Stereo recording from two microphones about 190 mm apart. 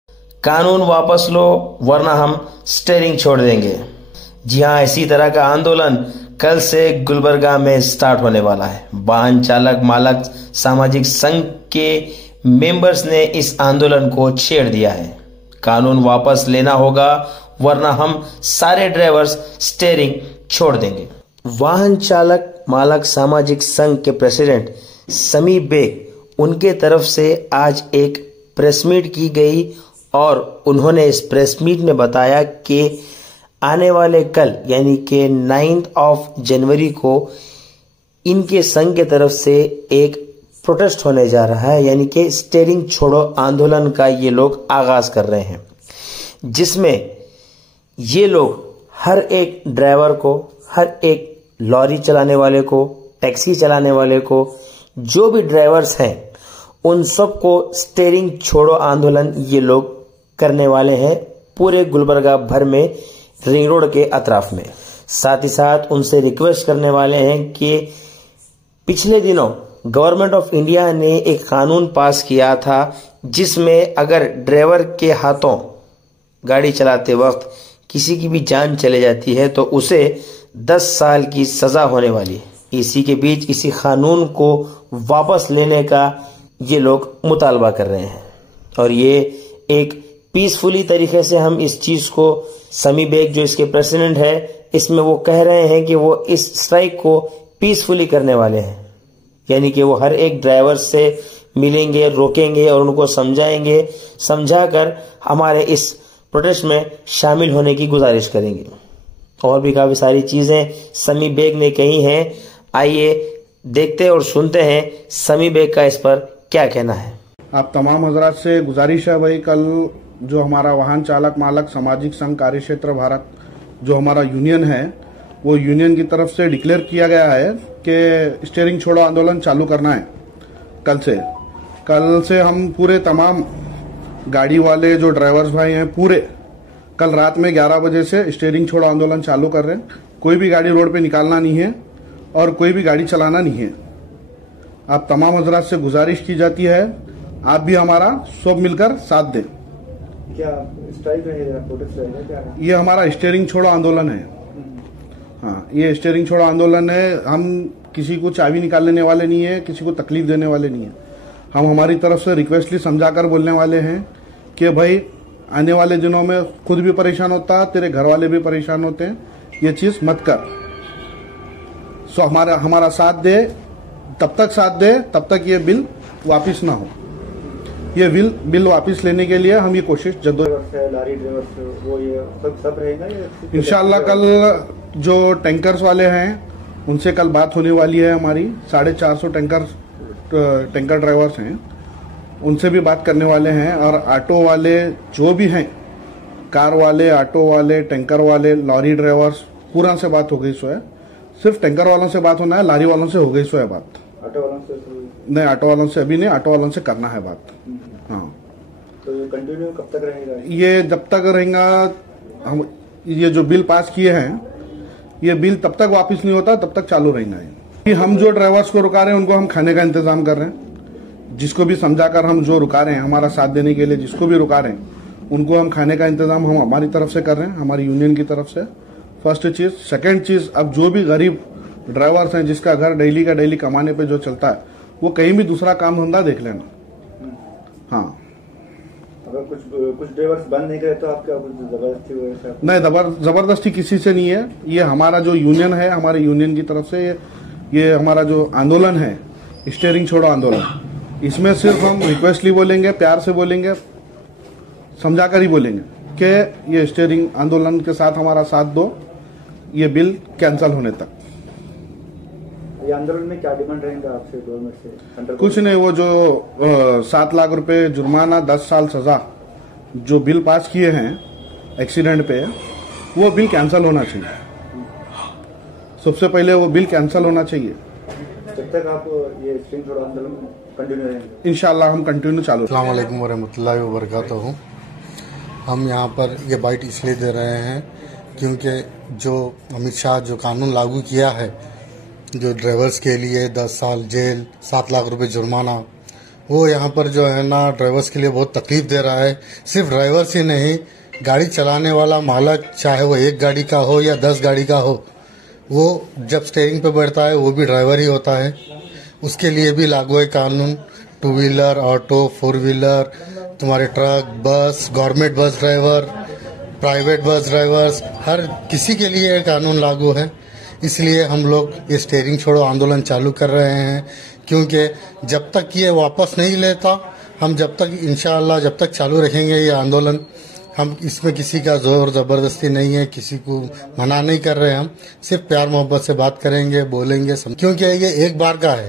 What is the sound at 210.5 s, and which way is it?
A man's voice, 75° right (ahead or behind).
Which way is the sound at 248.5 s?
75° right (ahead or behind).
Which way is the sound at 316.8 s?
55° right (ahead or behind).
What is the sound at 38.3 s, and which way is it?
Speech, 10° right (ahead or behind).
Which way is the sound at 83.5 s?
10° right (ahead or behind).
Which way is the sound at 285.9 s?
65° right (ahead or behind).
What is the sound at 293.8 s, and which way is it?
Speech, 60° right (ahead or behind).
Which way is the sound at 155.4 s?
65° right (ahead or behind).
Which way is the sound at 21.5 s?
15° left (ahead or behind).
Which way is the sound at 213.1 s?
75° right (ahead or behind).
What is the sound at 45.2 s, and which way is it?
Speech, 10° right (ahead or behind).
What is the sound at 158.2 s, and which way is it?
A man's voice, 70° right (ahead or behind).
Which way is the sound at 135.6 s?
70° right (ahead or behind).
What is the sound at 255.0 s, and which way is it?
A man's voice, 70° right (ahead or behind).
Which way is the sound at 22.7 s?
15° left (ahead or behind).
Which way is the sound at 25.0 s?
5° right (ahead or behind).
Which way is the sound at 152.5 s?
70° right (ahead or behind).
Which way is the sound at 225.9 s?
75° right (ahead or behind).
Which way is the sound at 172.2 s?
70° right (ahead or behind).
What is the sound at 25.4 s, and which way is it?
Speech, 10° left (ahead or behind).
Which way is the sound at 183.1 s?
75° right (ahead or behind).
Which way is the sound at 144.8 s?
70° right (ahead or behind).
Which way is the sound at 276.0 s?
75° right (ahead or behind).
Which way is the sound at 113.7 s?
Centre (ahead or behind).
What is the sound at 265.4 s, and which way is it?
A man's voice, 75° right (ahead or behind).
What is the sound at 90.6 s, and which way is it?
Speech, 20° right (ahead or behind).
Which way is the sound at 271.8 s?
75° right (ahead or behind).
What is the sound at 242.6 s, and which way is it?
A man's voice, 75° right (ahead or behind).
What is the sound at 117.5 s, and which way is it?
A man's voice, 70° right (ahead or behind).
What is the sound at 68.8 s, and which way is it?
Speech, 20° right (ahead or behind).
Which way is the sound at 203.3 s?
75° right (ahead or behind).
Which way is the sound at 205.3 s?
70° right (ahead or behind).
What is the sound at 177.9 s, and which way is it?
A man's voice, 70° right (ahead or behind).